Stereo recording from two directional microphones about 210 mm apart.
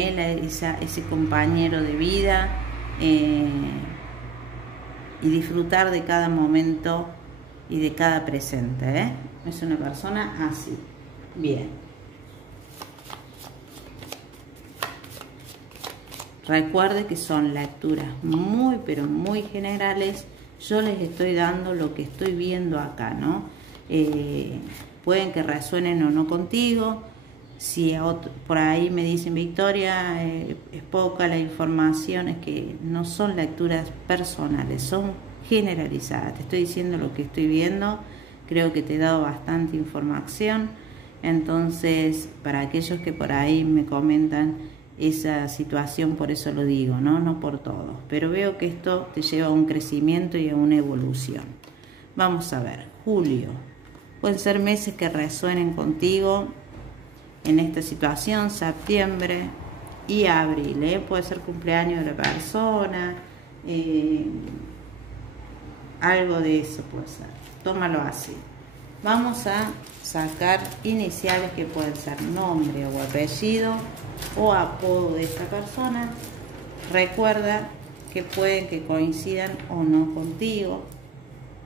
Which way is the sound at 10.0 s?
55° right (ahead or behind).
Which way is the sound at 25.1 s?
55° right (ahead or behind).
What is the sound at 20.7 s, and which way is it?
A woman's voice, 50° right (ahead or behind).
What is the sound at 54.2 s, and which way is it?
Speech, 50° right (ahead or behind).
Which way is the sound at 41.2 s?
55° right (ahead or behind).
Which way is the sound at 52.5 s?
50° right (ahead or behind).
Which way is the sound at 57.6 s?
50° right (ahead or behind).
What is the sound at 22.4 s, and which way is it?
A woman's voice, 55° right (ahead or behind).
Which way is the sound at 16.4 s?
55° right (ahead or behind).